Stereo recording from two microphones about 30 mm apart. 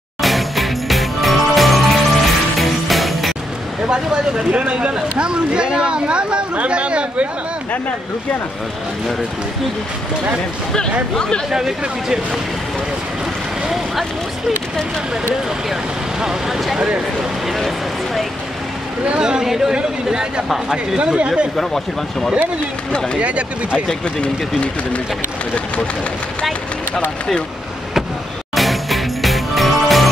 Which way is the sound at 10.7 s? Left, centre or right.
Left.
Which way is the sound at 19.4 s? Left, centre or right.
Centre.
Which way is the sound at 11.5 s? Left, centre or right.
Centre.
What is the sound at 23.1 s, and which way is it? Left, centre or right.
Speech, right.